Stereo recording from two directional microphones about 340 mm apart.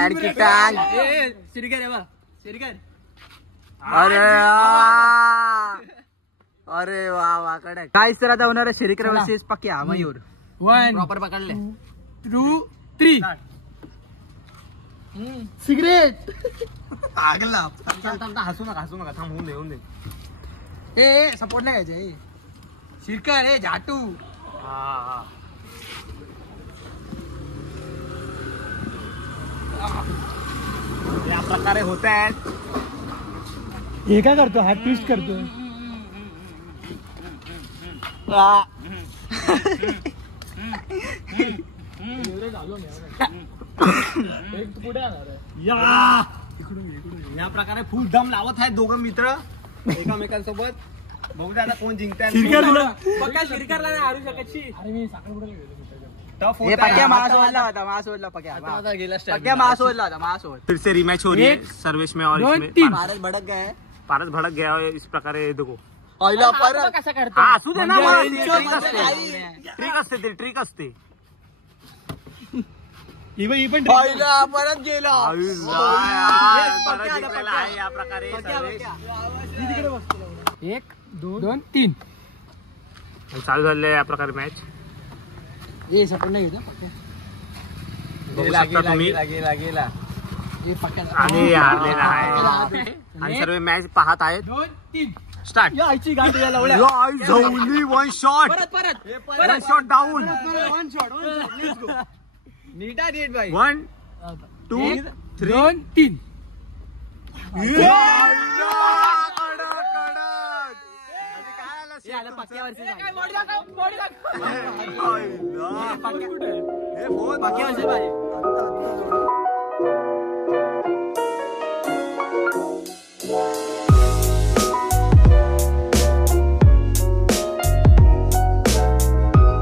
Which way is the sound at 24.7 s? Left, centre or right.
Centre.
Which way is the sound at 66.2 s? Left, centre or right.
Centre.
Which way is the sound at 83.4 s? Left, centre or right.
Centre.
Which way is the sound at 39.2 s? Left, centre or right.
Centre.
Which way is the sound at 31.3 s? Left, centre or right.
Centre.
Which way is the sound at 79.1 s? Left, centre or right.
Right.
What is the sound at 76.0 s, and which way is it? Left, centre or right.
Speech, left.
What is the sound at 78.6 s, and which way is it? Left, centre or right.
A man's voice, centre.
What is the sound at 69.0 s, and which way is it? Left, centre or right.
A man's voice, centre.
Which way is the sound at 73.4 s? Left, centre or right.
Right.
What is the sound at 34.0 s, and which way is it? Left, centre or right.
A man's voice, right.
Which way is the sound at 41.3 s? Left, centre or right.
Right.